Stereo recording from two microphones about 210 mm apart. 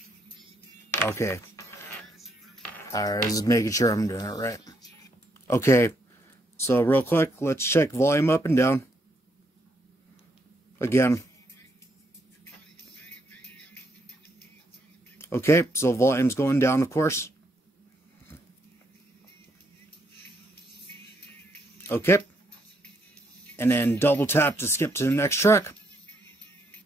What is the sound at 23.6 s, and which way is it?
Speech, 10° left (ahead or behind).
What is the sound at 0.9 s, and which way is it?
Speech, 10° left (ahead or behind).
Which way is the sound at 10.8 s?
10° left (ahead or behind).